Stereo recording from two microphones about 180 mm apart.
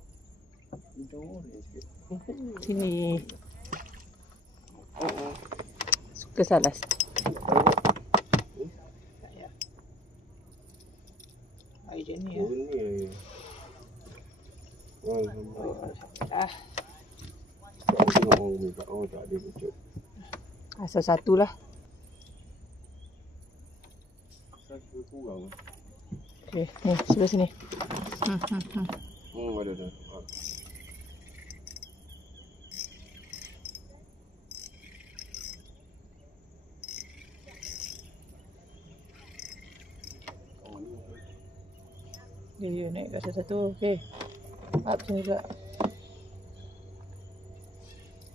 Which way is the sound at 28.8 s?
35° right (ahead or behind).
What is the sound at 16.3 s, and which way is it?
Speech, 25° left (ahead or behind).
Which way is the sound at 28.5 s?
10° right (ahead or behind).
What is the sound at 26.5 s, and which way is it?
Speech, 25° left (ahead or behind).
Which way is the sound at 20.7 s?
15° left (ahead or behind).